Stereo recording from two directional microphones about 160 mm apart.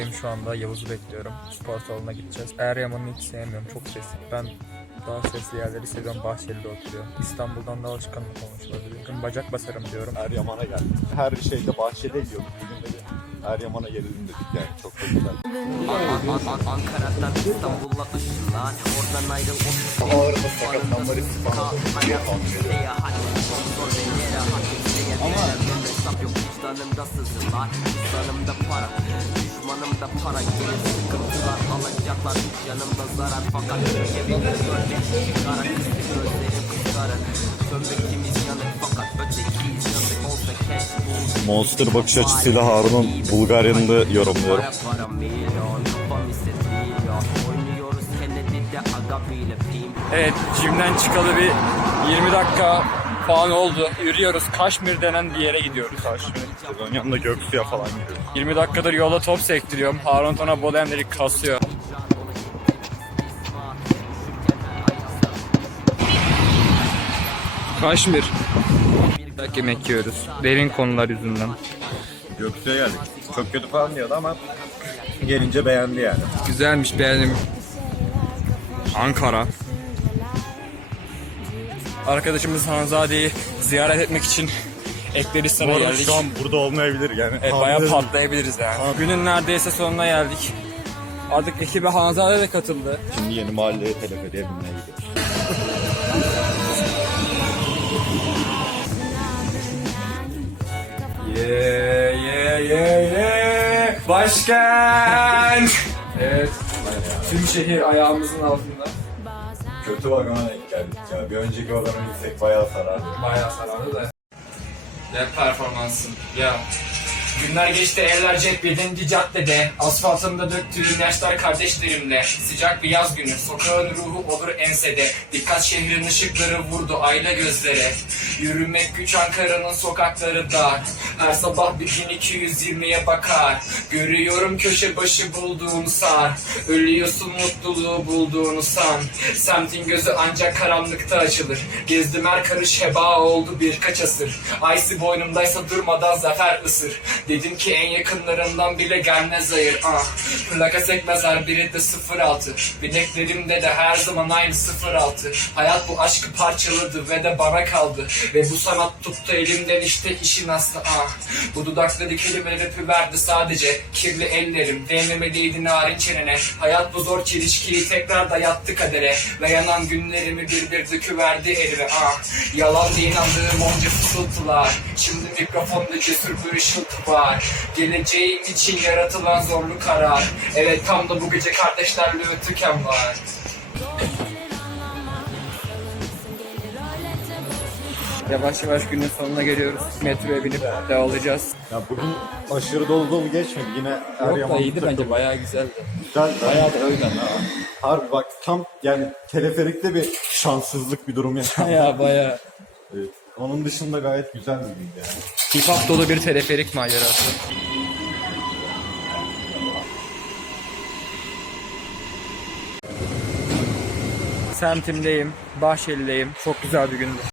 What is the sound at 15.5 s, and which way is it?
Music, centre (ahead or behind).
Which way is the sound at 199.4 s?
15° right (ahead or behind).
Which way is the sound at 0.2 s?
Centre (ahead or behind).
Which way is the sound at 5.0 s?
Centre (ahead or behind).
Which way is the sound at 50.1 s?
Centre (ahead or behind).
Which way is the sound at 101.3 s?
Centre (ahead or behind).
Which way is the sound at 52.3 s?
25° left (ahead or behind).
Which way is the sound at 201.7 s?
40° left (ahead or behind).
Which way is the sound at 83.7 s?
25° left (ahead or behind).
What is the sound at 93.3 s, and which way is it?
Speech, 5° right (ahead or behind).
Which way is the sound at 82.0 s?
5° left (ahead or behind).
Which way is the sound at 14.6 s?
15° right (ahead or behind).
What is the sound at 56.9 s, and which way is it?
Speech, 15° left (ahead or behind).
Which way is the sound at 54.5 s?
30° left (ahead or behind).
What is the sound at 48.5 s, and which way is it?
Music, centre (ahead or behind).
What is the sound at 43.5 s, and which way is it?
Speech, 10° left (ahead or behind).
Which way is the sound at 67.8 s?
Centre (ahead or behind).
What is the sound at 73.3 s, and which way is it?
Speech, centre (ahead or behind).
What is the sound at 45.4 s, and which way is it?
Music, centre (ahead or behind).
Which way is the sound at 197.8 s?
5° right (ahead or behind).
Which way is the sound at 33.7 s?
Centre (ahead or behind).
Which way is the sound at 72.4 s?
25° left (ahead or behind).